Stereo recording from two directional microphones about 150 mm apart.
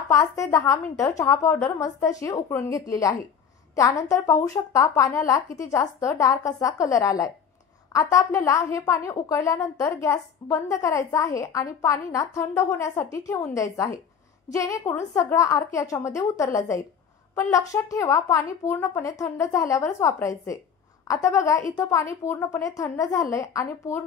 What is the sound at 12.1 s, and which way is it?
A woman's voice, 20° left (ahead or behind).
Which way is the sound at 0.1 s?
20° left (ahead or behind).